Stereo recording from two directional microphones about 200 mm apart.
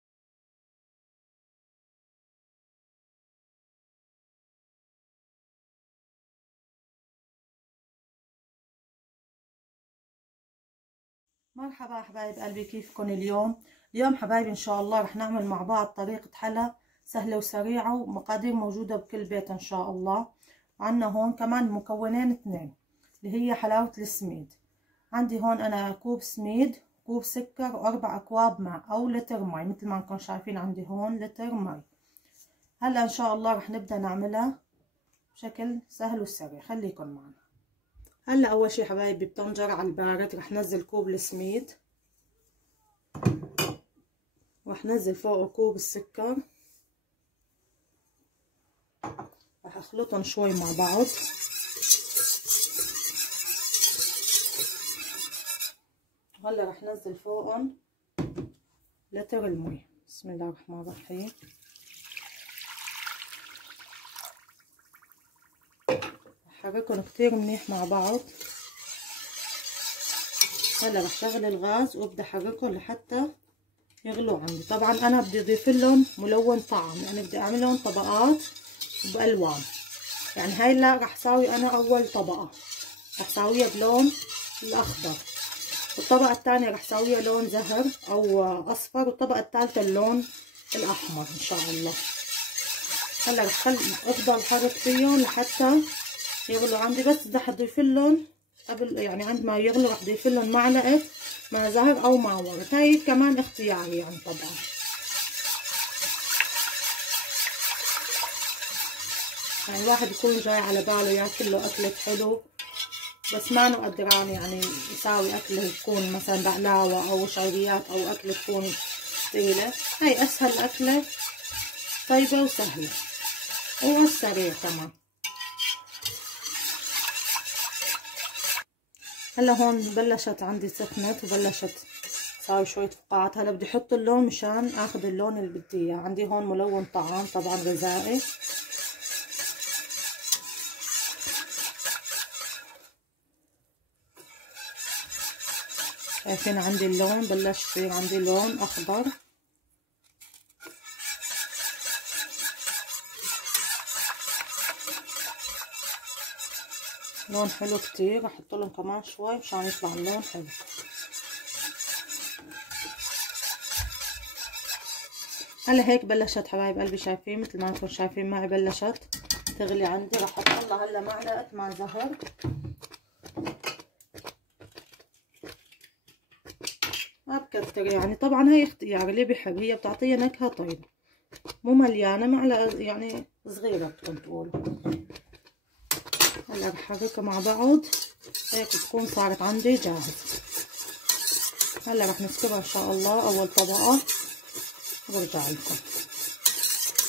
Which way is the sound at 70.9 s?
40° left (ahead or behind).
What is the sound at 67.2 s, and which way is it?
Speech, 45° left (ahead or behind).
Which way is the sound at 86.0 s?
40° left (ahead or behind).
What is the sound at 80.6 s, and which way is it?
Speech, 40° left (ahead or behind).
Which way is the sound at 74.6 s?
35° left (ahead or behind).